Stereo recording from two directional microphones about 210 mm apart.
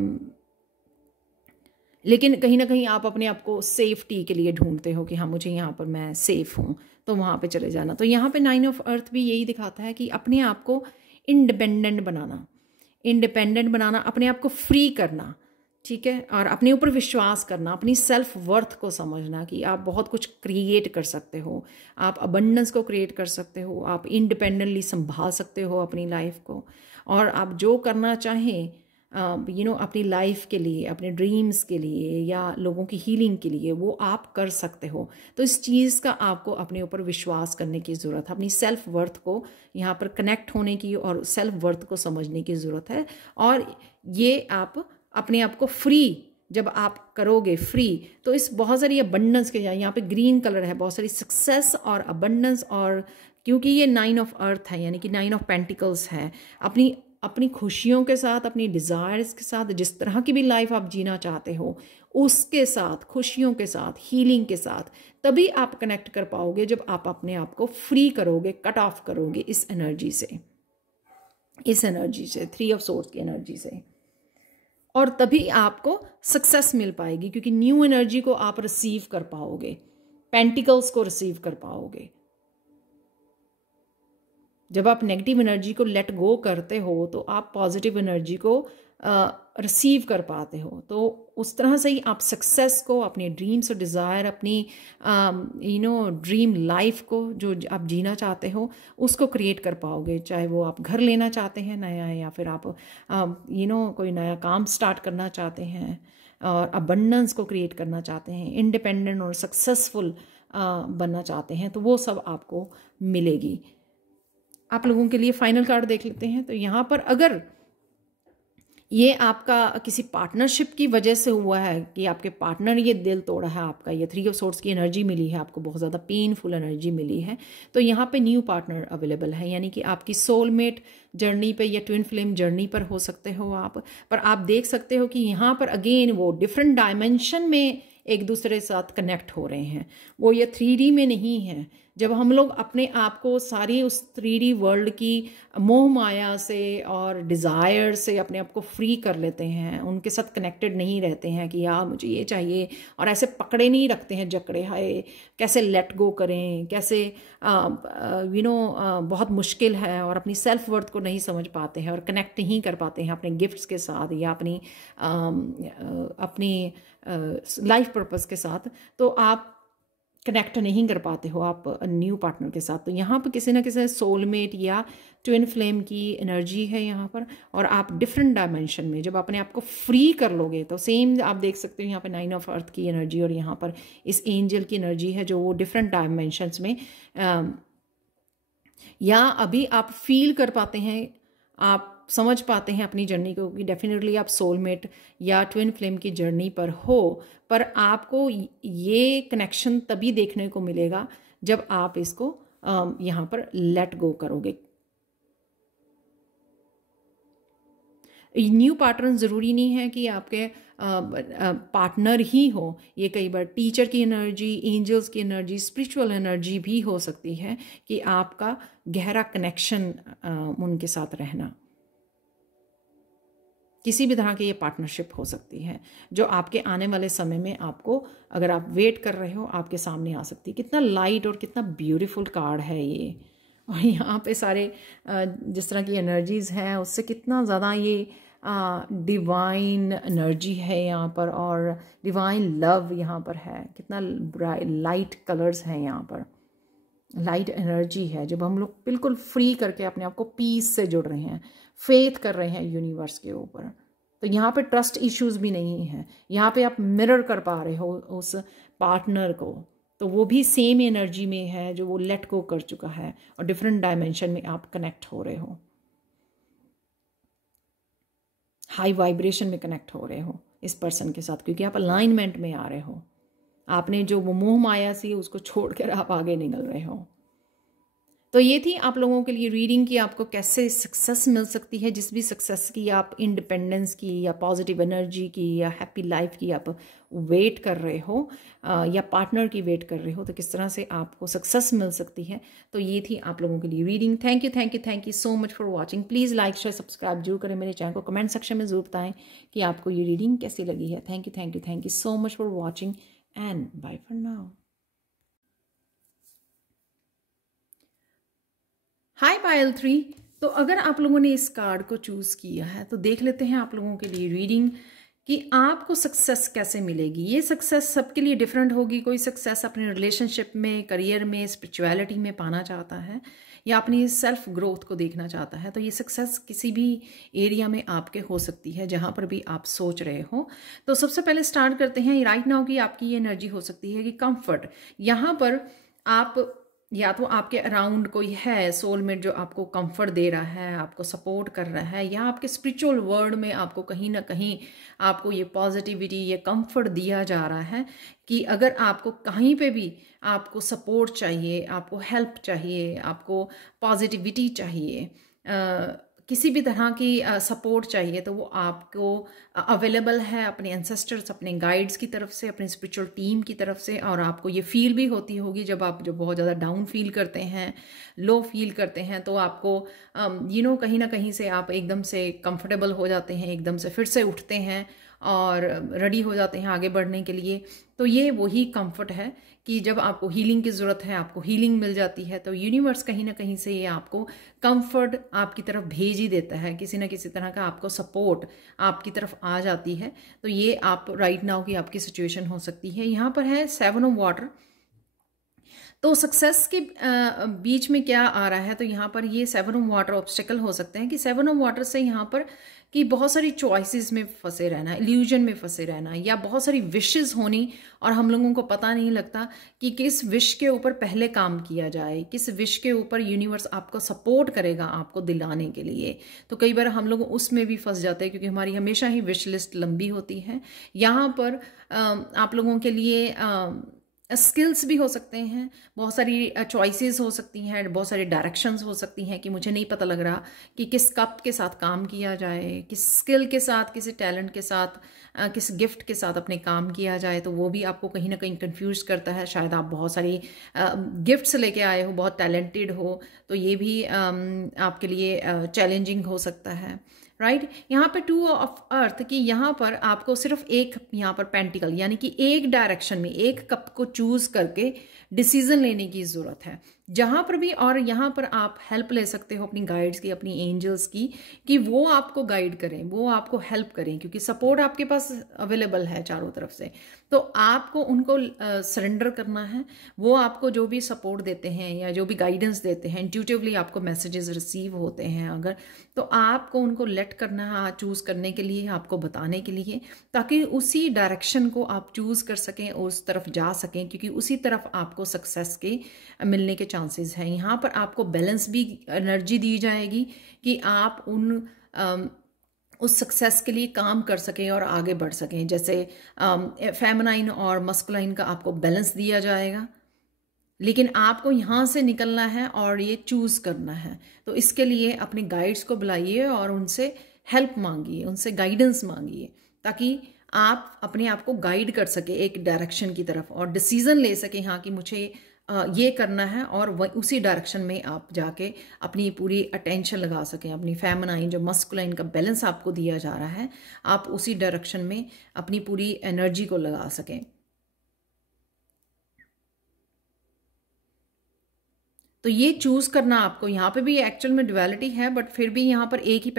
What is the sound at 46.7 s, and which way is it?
A woman's voice, 45° right (ahead or behind).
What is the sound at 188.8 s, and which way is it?
A woman's voice, 35° right (ahead or behind).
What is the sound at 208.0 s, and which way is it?
A woman's voice, 35° right (ahead or behind).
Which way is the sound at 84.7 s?
35° right (ahead or behind).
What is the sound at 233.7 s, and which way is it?
A woman's voice, 30° right (ahead or behind).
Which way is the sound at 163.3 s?
35° right (ahead or behind).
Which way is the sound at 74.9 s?
35° right (ahead or behind).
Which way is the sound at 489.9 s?
50° right (ahead or behind).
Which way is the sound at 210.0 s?
35° right (ahead or behind).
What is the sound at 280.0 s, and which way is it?
Speech, 45° right (ahead or behind).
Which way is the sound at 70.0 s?
40° right (ahead or behind).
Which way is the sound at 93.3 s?
35° right (ahead or behind).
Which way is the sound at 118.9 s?
35° right (ahead or behind).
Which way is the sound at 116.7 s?
35° right (ahead or behind).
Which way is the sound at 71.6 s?
45° right (ahead or behind).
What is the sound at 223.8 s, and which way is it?
A woman's voice, 35° right (ahead or behind).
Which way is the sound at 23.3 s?
40° right (ahead or behind).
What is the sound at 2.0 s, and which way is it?
A woman's voice, 40° right (ahead or behind).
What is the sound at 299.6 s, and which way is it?
A woman's voice, 20° right (ahead or behind).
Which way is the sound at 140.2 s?
40° right (ahead or behind).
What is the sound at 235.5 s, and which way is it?
A woman's voice, 20° right (ahead or behind).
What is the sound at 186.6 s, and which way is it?
A woman's voice, 35° right (ahead or behind).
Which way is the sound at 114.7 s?
45° right (ahead or behind).